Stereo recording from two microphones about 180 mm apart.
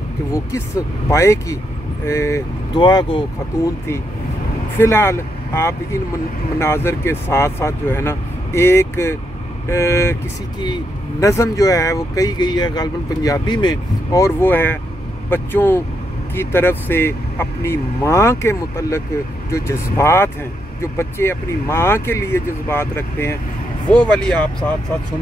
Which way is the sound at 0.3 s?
20° left (ahead or behind).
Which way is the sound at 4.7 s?
15° left (ahead or behind).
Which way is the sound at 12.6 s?
20° left (ahead or behind).